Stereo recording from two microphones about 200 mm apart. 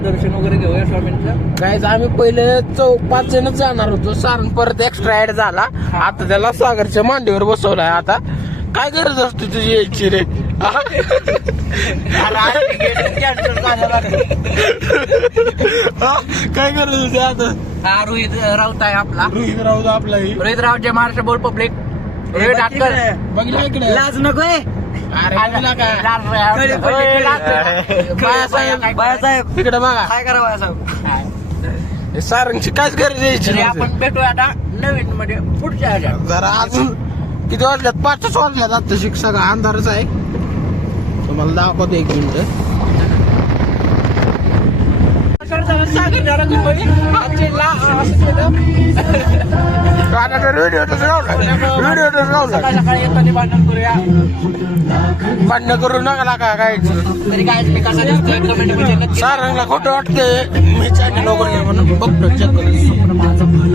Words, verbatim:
दर्शन वगैरे घेऊया स्वामींचं. गाईज आम्ही पहिले चौ पाच जणच जाणार होतो, सारण परत एक्स्ट्रा ऍड झाला. आता त्याला सागरच्या मांडीवर बसवलाय. आता काय गरज असते तुझी यायची रे? काय गरज होती आता? हा रोहित राऊत आहे आपला. रोहित राऊत आपला रोहित राऊत जे महाराष्ट्र बोर्ड पब्लिक. रोहित आटकर बघितलं इकडे. लाज नकोय. बाळासाहेब तिकडे बघा. काय करा बाळासाहेब? सारंगची कायच गरज यायची. आपण भेटूया आता नवीन म्हणजे पुढच्या जरा. अजून किती वाजल्यात? पाचच वाजल्यात. आता शिक्षक अंधारच आहे. तुम्हाला दाखवतो एक मिनिट. भांडण करू नका का काय सारंगला खोटं वाटतंय. मी चॅनल वगैरे म्हणून बघतो चेक करून.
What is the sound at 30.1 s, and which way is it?
Speech, 45° left (ahead or behind).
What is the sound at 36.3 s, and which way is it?
Speech, 20° right (ahead or behind).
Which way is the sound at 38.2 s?
15° right (ahead or behind).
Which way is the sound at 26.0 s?
5° left (ahead or behind).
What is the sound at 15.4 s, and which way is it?
Speech, 15° right (ahead or behind).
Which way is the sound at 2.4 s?
35° right (ahead or behind).